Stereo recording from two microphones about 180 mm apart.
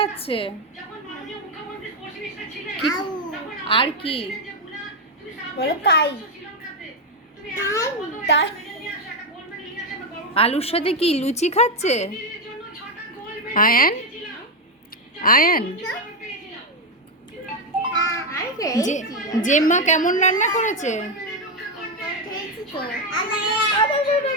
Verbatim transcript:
আছে আর কি বলো তাই আলুর সাথে কি লুচি খাচ্ছে আয়ান আয়ান জেম্মা কেমন রান্না করেছে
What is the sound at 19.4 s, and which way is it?
A woman's voice, 45° left (ahead or behind).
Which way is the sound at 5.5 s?
60° left (ahead or behind).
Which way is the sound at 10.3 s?
35° left (ahead or behind).